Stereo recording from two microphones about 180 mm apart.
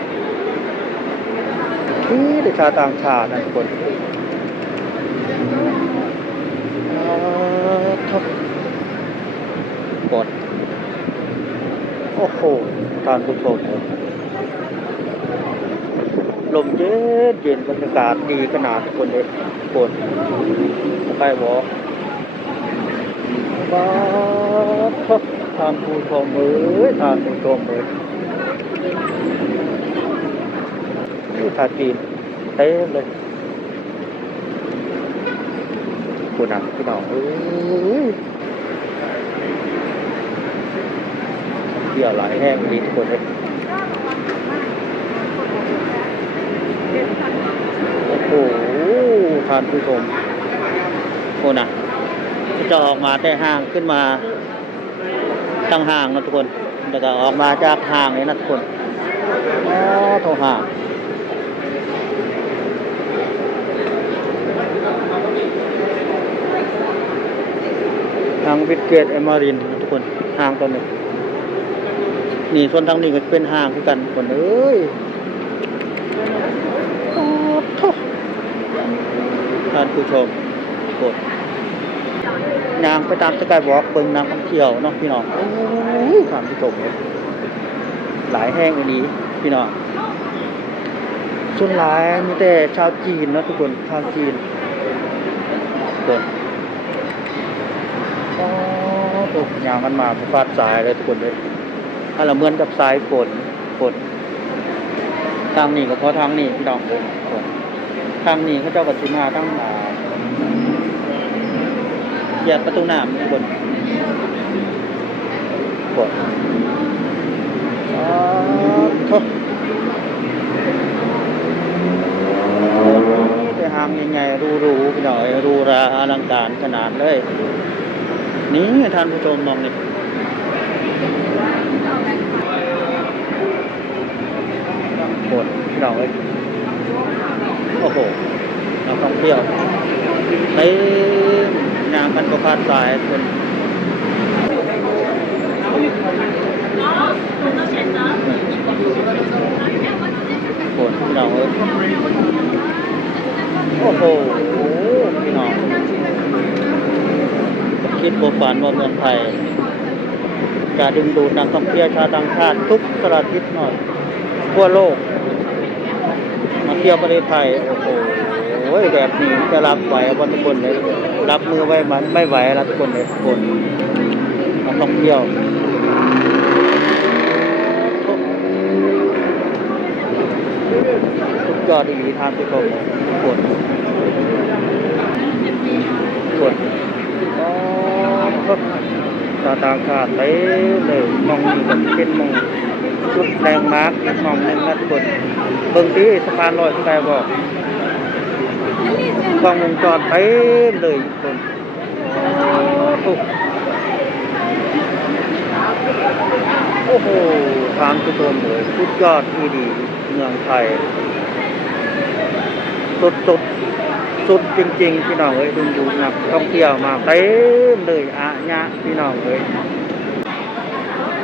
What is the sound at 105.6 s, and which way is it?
Speech, 25° right (ahead or behind).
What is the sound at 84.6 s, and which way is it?
Speech, 30° right (ahead or behind).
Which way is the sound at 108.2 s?
25° right (ahead or behind).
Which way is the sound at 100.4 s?
30° right (ahead or behind).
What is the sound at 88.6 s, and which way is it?
Speech, 25° right (ahead or behind).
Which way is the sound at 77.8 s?
25° right (ahead or behind).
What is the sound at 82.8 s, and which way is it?
Speech, 25° right (ahead or behind).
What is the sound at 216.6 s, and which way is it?
Speech, 10° right (ahead or behind).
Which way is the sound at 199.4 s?
15° right (ahead or behind).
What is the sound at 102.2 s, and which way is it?
Speech, 25° right (ahead or behind).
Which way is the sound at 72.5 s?
35° right (ahead or behind).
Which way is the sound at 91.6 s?
20° right (ahead or behind).